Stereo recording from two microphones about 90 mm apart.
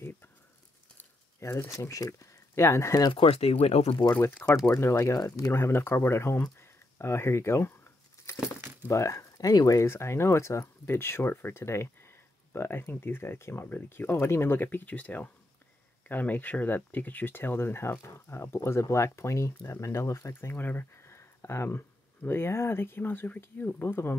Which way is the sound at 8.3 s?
30° left (ahead or behind).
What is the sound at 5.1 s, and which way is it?
Speech, 45° left (ahead or behind).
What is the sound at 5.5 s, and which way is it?
Speech, 30° left (ahead or behind).